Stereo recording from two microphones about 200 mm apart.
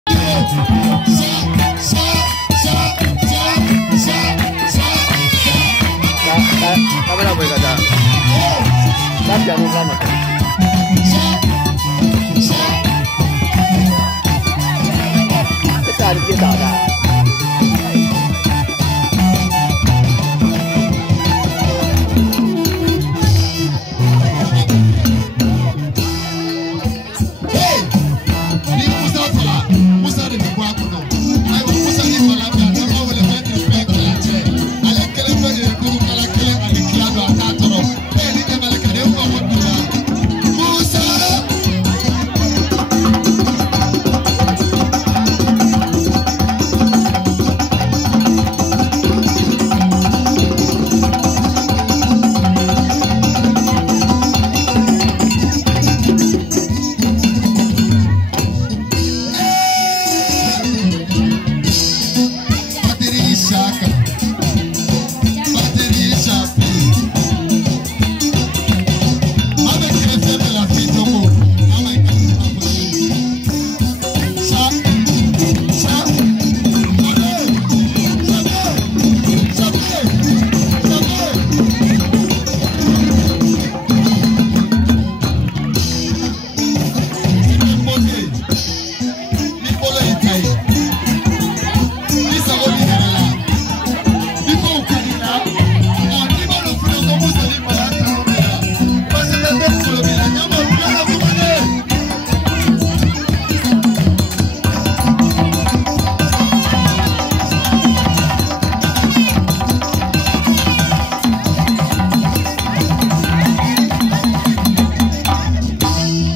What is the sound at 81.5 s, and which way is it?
Music, 35° right (ahead or behind).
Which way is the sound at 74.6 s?
35° right (ahead or behind).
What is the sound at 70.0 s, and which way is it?
Music, 35° right (ahead or behind).